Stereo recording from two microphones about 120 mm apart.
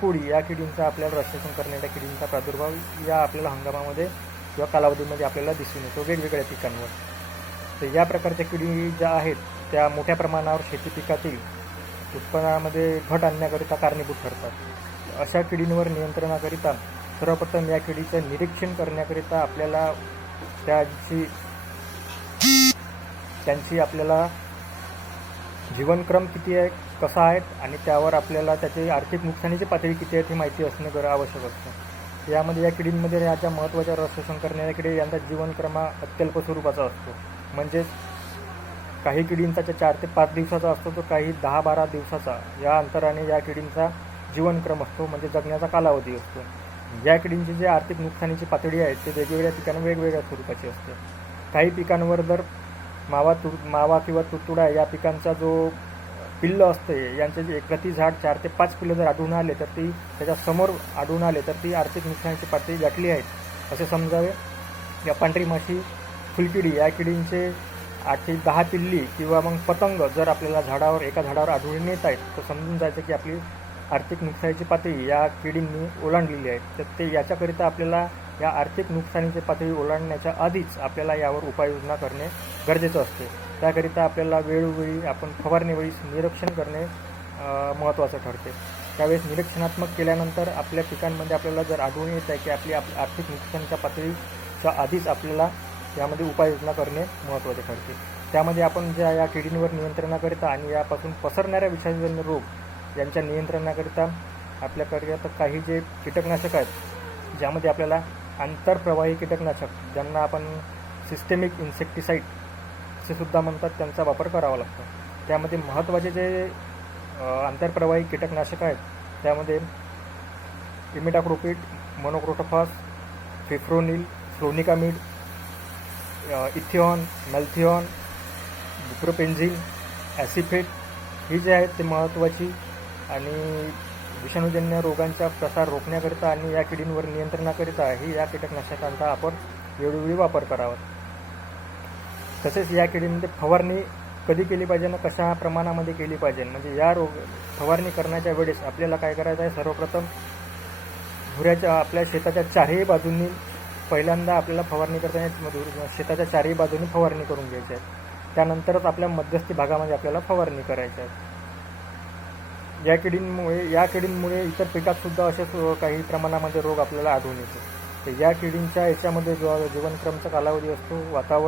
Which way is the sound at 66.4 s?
20° left (ahead or behind).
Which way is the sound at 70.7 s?
Centre (ahead or behind).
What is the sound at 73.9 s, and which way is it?
Speech, 15° left (ahead or behind).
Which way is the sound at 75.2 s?
10° left (ahead or behind).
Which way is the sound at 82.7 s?
20° left (ahead or behind).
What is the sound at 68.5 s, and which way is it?
Speech, 20° left (ahead or behind).